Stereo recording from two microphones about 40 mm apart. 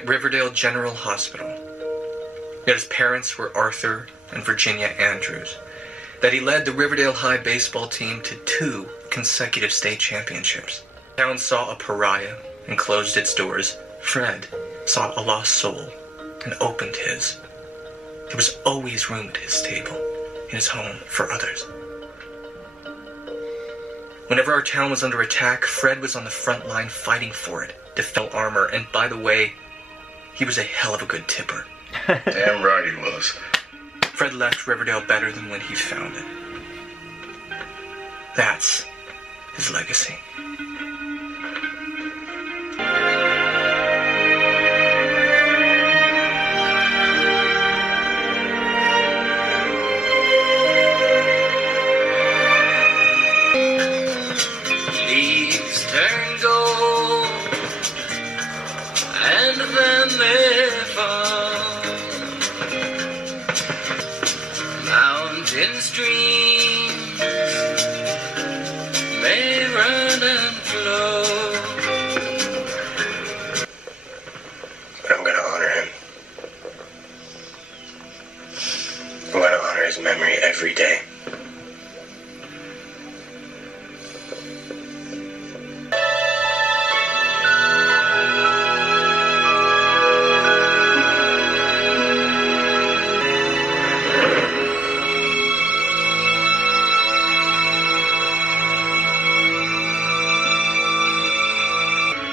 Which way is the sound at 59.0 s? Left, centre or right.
Right.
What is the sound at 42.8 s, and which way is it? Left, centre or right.
Music, right.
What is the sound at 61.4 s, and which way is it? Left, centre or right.
Music, right.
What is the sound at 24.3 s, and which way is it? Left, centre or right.
Speech, right.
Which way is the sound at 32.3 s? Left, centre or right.
Centre.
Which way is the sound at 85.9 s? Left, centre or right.
Right.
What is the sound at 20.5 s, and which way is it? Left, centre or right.
Speech, right.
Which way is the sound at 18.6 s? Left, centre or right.
Right.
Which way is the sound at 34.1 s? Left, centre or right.
Right.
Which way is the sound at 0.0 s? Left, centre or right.
Right.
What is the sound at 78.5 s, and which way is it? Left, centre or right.
Music, right.